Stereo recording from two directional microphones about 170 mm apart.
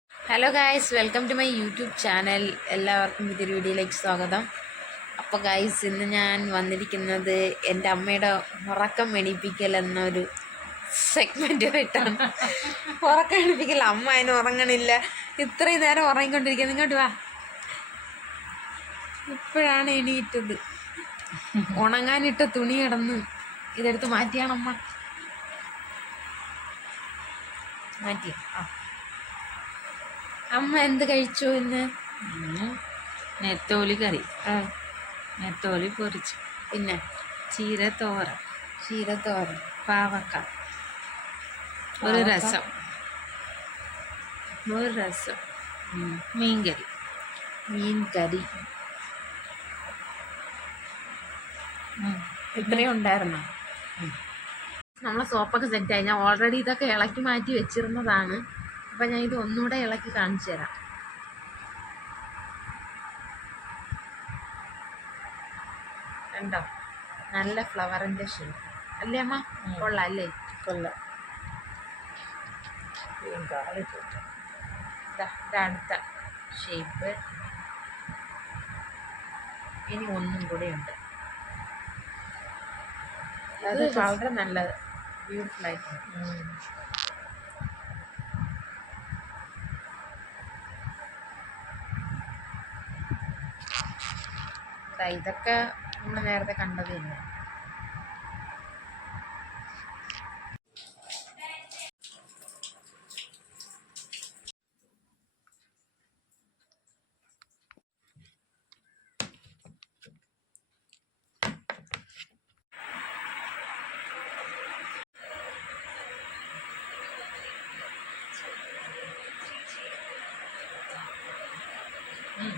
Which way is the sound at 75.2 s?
5° left (ahead or behind).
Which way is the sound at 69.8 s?
5° right (ahead or behind).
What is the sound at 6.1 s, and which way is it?
A woman's voice, centre (ahead or behind).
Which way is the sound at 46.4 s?
25° right (ahead or behind).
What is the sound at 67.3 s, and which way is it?
A woman's voice, 5° right (ahead or behind).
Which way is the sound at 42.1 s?
25° right (ahead or behind).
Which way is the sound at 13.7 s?
Centre (ahead or behind).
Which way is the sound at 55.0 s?
10° left (ahead or behind).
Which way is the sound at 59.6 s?
5° left (ahead or behind).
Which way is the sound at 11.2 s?
Centre (ahead or behind).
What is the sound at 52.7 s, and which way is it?
Speech, 10° left (ahead or behind).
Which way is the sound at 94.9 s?
10° left (ahead or behind).